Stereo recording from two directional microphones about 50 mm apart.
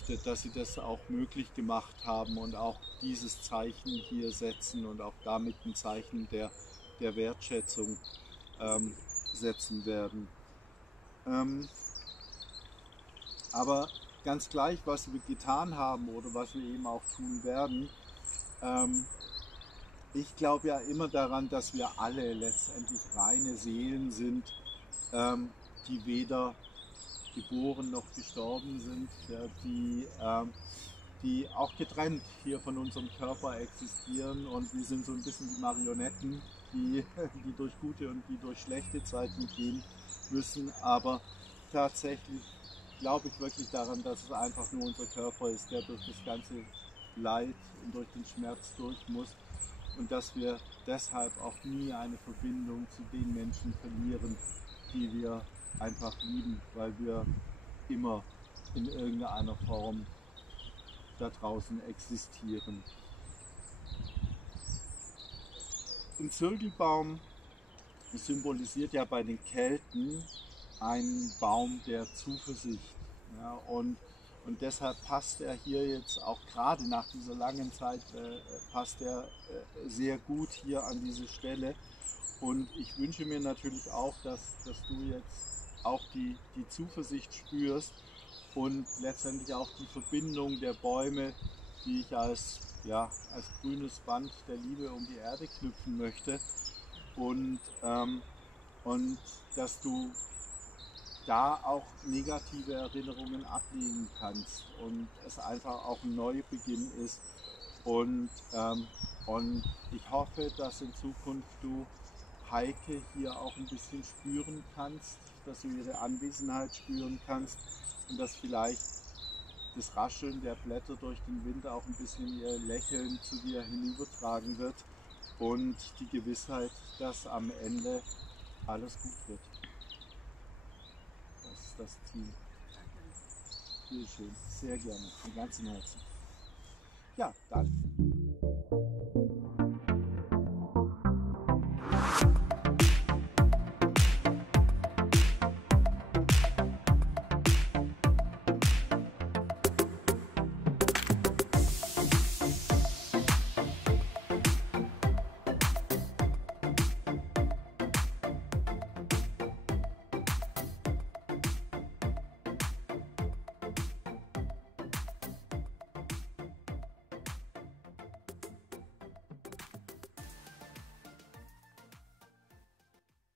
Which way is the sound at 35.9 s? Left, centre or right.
Left.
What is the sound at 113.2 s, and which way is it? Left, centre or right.
Bird vocalization, centre.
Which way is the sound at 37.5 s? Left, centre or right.
Left.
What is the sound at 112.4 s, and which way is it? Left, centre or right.
Speech, left.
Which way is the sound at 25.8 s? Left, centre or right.
Left.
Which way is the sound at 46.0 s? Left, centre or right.
Centre.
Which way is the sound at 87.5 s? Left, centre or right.
Centre.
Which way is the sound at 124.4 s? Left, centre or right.
Left.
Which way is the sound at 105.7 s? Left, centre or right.
Centre.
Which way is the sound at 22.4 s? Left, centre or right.
Left.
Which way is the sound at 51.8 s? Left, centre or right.
Centre.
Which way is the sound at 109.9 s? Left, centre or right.
Left.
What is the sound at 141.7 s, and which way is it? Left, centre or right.
Music, centre.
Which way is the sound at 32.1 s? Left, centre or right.
Centre.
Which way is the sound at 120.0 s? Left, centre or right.
Left.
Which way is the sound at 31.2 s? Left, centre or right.
Left.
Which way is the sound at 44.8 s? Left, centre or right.
Left.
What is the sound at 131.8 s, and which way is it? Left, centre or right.
Speech, left.